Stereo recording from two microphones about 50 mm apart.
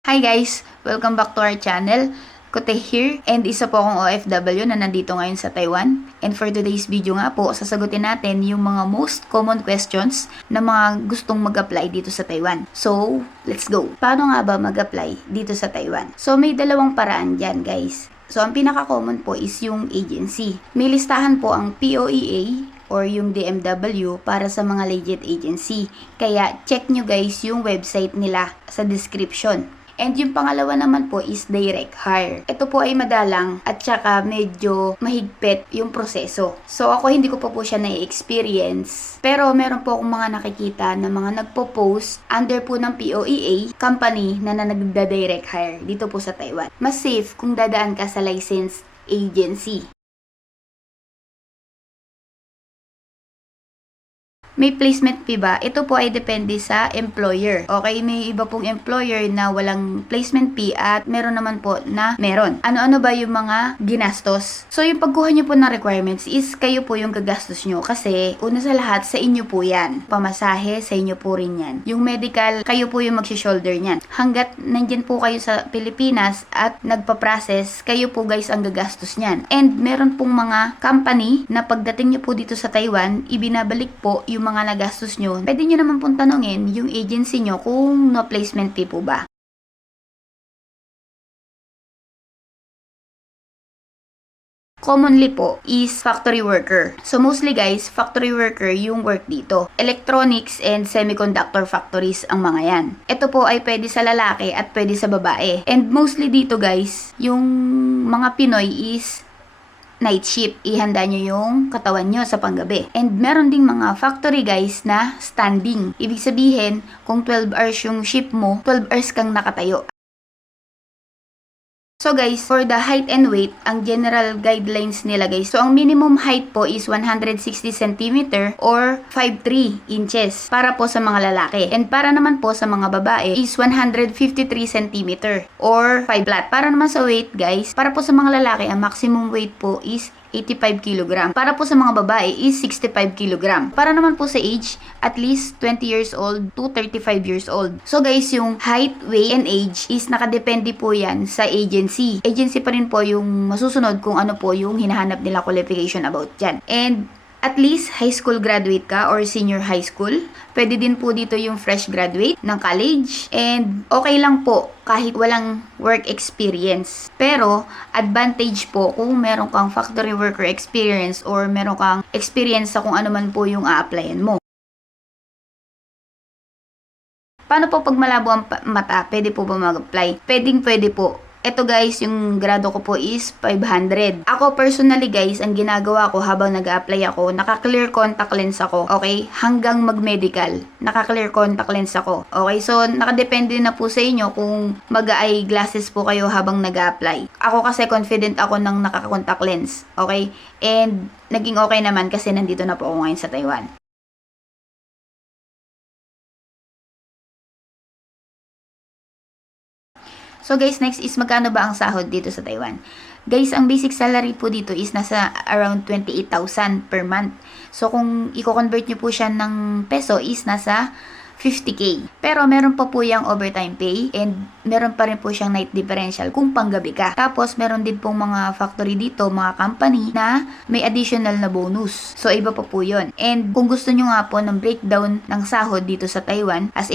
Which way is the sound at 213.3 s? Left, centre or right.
Centre.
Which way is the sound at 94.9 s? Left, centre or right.
Centre.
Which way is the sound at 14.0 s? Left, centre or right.
Left.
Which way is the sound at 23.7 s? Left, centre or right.
Left.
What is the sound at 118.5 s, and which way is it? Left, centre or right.
Speech, centre.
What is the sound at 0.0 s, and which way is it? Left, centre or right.
A woman's voice, centre.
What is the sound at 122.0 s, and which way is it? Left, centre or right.
Speech, centre.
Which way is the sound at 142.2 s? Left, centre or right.
Centre.